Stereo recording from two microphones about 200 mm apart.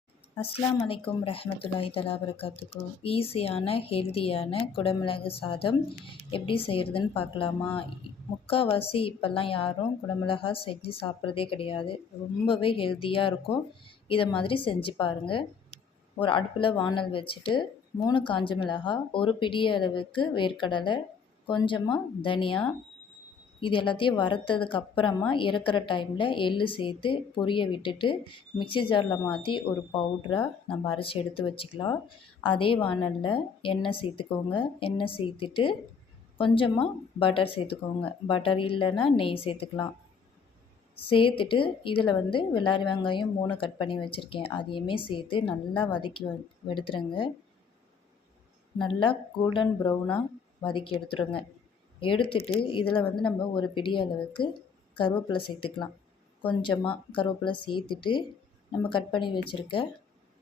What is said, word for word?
அஸ்ஸலாமு அலைக்கும் ரஹ்மத்துல்லாஹி தஆலா பரகாத்துஹு. ஈஸியான ஹெல்தியான குடமிளகு சாதம் எப்படி செய்கிறதுன்னு பார்க்கலாமா? முக்கால்வாசி இப்போல்லாம் யாரும் குடமிளகா செஞ்சு சாப்பிட்றதே கிடையாது. ரொம்பவே ஹெல்த்தியாக இருக்கும். இதை மாதிரி செஞ்சு பாருங்கள். ஒரு அடுப்பில் வானல் வச்சுட்டு மூணு காஞ்ச மிளகாய், ஒரு பிடி அளவுக்கு வேர்க்கடலை, கொஞ்சமாக தனியா, இது எல்லாத்தையும் வறுத்ததுக்கு அப்புறமா இறக்குற டைமில் எள்ளு சேர்த்து பொரிய விட்டுட்டு மிக்சி ஜாரில் மாற்றி ஒரு பவுட்ராக நம்ம அரைச்சி எடுத்து வச்சுக்கலாம். அதே வானலில் எண்ணெய் சேர்த்துக்கோங்க. எண்ணெய் சேர்த்துட்டு கொஞ்சமாக பட்டர் சேர்த்துக்கோங்க. பட்டர் இல்லைன்னா நெய் சேர்த்துக்கலாம். சேர்த்துட்டு இதில் வந்து வெள்ளாரி வெங்காயம் மூணு கட் பண்ணி வச்சுருக்கேன், அதையுமே சேர்த்து நல்லா வதக்கி எடுத்துருங்க. நல்லா கோல்டன் ப்ரௌனாக வதக்கி எடுத்துருங்க. எடுத்துட்டு இதில் வந்து நம்ம ஒரு பிடி அளவுக்கு கருவேப்பிலை சேர்த்துக்கலாம். கொஞ்சமாக கருவேப்பிலை சேர்த்துட்டு நம்ம கட் பண்ணி வச்சுருக்க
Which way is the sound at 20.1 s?
25° left (ahead or behind).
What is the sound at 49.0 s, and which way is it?
A woman's voice, 25° left (ahead or behind).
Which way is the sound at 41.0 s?
25° left (ahead or behind).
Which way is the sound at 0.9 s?
25° left (ahead or behind).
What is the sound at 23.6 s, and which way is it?
A woman's voice, 25° left (ahead or behind).